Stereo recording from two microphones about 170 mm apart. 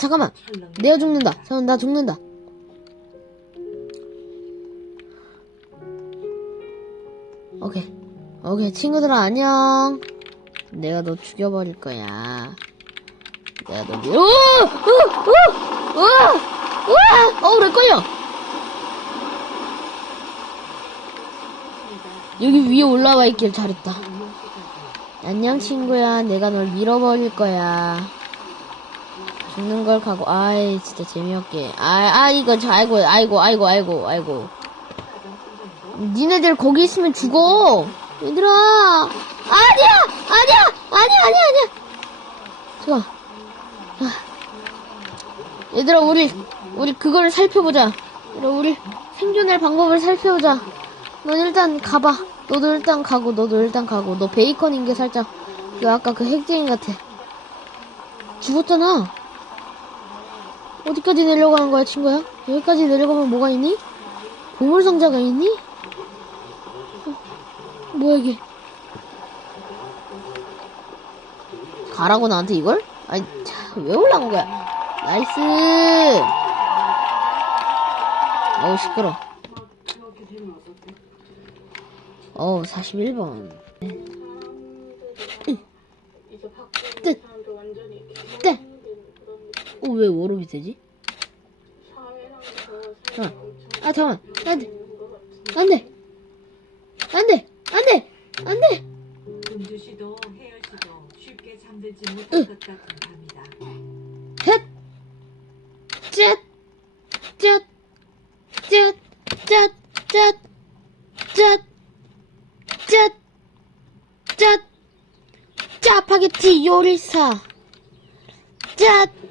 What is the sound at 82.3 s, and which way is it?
Speech, 20° right (ahead or behind).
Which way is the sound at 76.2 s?
5° left (ahead or behind).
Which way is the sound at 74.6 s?
5° left (ahead or behind).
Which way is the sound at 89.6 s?
35° right (ahead or behind).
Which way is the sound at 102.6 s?
40° left (ahead or behind).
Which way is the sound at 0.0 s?
25° right (ahead or behind).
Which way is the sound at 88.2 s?
35° right (ahead or behind).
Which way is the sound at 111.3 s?
40° right (ahead or behind).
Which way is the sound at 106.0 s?
40° right (ahead or behind).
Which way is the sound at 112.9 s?
45° right (ahead or behind).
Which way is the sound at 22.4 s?
35° right (ahead or behind).